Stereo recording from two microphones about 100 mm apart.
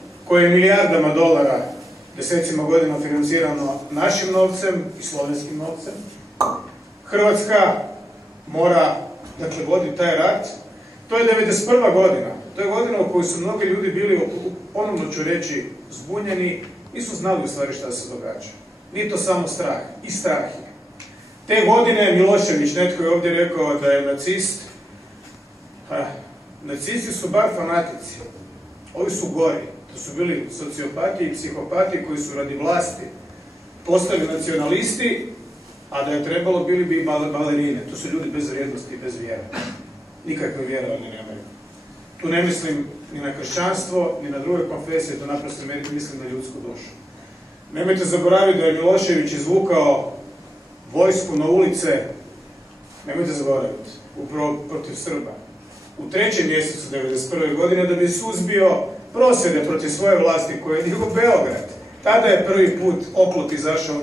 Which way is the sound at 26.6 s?
Centre (ahead or behind).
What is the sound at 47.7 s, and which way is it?
A man's voice, centre (ahead or behind).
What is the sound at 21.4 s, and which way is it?
A man's voice, centre (ahead or behind).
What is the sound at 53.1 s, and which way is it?
A man's voice, centre (ahead or behind).